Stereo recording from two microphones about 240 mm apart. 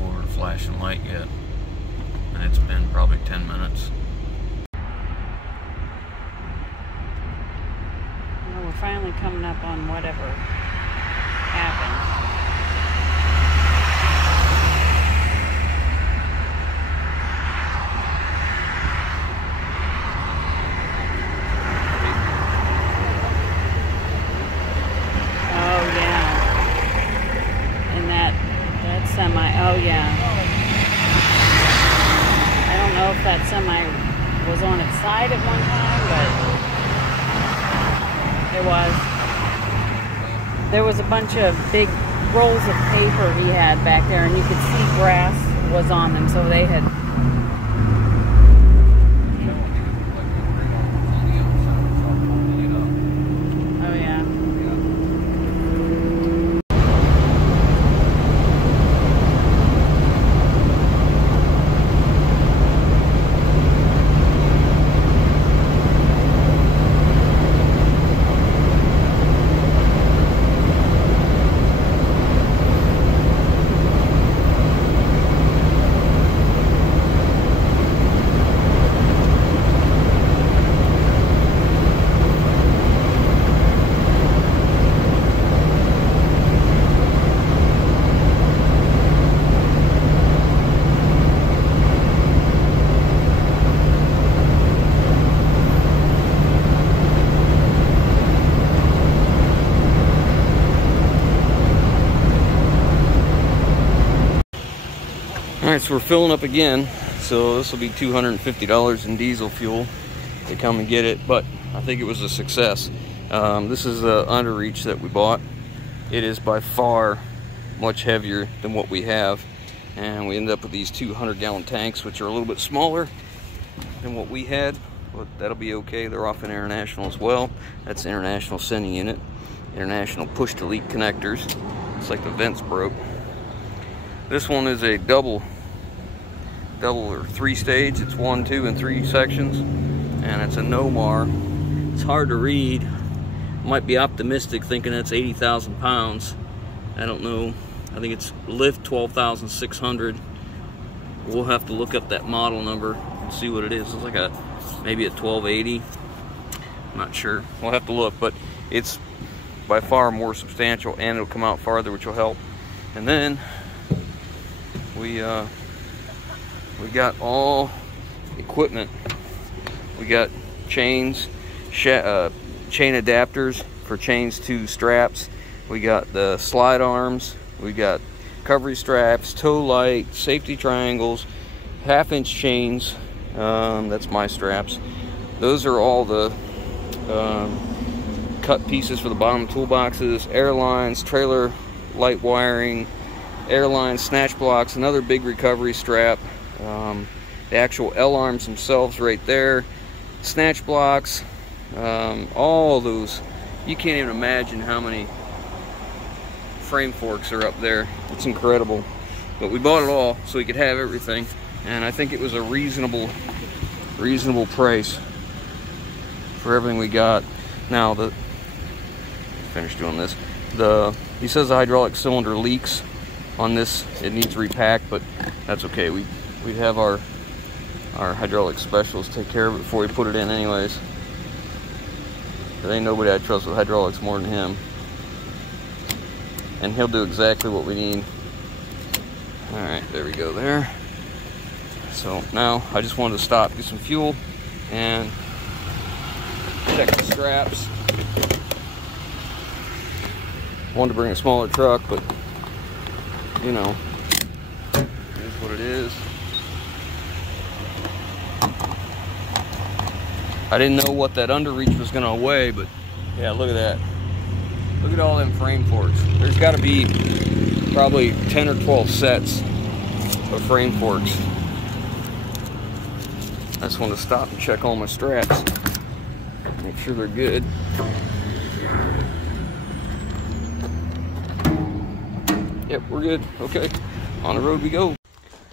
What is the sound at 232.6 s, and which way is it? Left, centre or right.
Speech, centre.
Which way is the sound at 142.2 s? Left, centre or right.
Left.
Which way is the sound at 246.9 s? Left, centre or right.
Right.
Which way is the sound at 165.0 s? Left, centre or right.
Centre.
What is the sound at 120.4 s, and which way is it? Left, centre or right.
Speech, centre.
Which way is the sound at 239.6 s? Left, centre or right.
Centre.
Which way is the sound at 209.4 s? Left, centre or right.
Centre.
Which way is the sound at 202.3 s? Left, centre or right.
Left.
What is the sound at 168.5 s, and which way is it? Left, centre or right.
Speech, centre.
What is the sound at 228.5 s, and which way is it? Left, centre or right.
Speech, centre.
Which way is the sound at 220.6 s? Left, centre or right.
Centre.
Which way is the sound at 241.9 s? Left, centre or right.
Centre.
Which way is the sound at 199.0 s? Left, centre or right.
Left.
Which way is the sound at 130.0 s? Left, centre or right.
Right.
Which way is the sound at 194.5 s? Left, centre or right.
Centre.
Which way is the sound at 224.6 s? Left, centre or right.
Centre.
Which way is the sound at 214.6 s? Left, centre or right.
Centre.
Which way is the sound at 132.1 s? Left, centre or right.
Centre.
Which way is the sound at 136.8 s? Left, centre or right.
Centre.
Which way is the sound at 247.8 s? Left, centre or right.
Right.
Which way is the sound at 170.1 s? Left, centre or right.
Centre.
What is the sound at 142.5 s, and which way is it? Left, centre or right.
Speech, centre.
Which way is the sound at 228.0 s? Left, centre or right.
Centre.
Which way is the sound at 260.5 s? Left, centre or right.
Centre.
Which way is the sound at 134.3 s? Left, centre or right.
Centre.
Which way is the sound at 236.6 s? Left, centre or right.
Centre.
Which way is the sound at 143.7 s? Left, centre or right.
Centre.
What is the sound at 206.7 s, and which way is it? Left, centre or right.
Speech, centre.